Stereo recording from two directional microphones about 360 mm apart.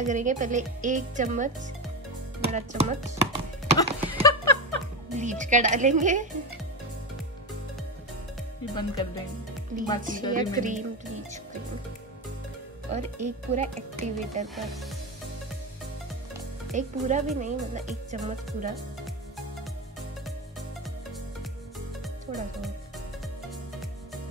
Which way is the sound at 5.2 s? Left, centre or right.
Centre.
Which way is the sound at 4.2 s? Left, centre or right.
Centre.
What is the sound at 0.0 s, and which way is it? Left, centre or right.
Speech, centre.